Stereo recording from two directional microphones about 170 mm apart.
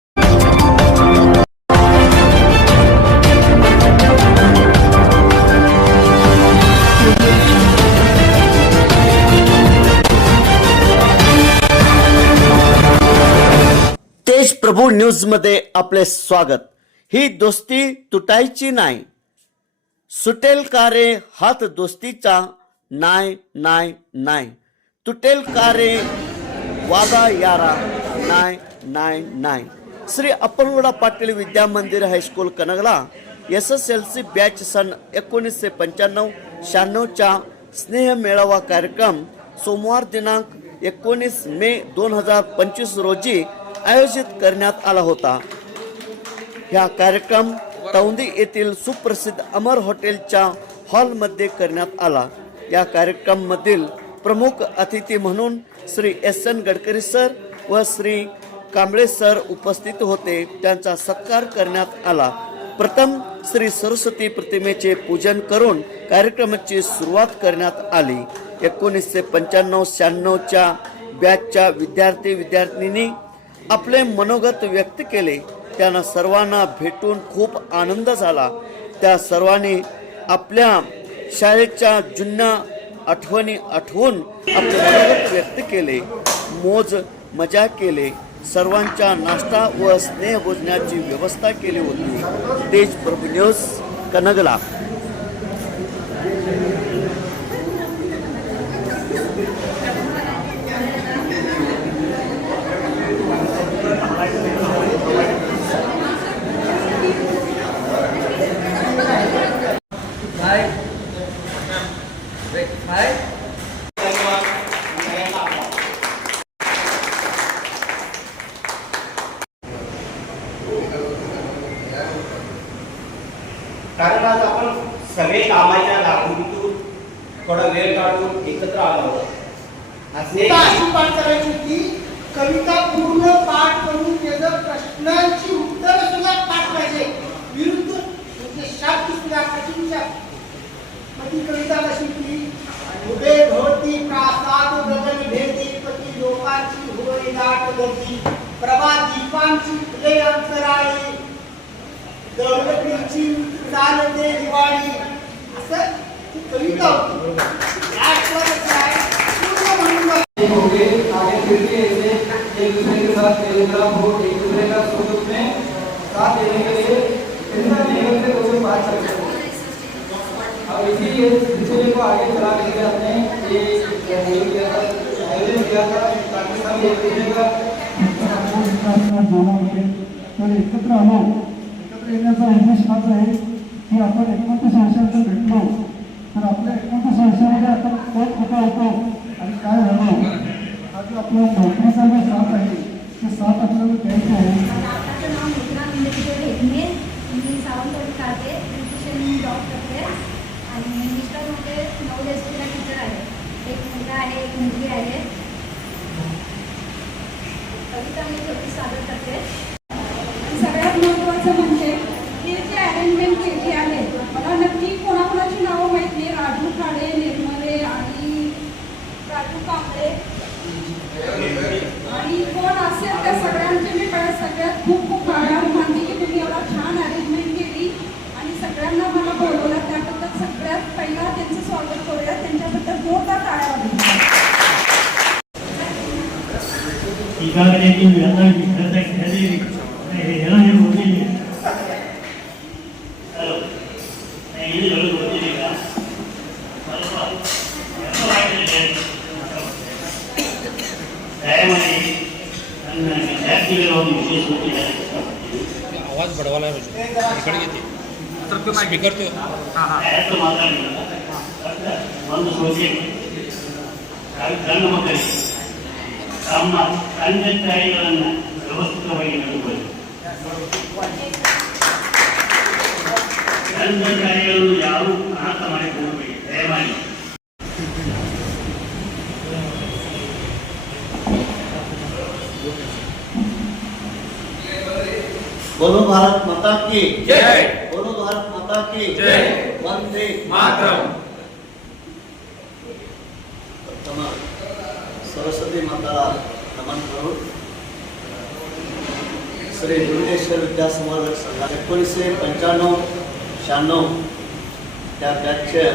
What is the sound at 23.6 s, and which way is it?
A man's voice, 45° left (ahead or behind).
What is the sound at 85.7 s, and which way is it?
A man's voice, 55° left (ahead or behind).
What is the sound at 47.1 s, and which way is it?
A man's voice, 50° left (ahead or behind).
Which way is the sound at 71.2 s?
50° left (ahead or behind).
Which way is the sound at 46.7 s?
50° left (ahead or behind).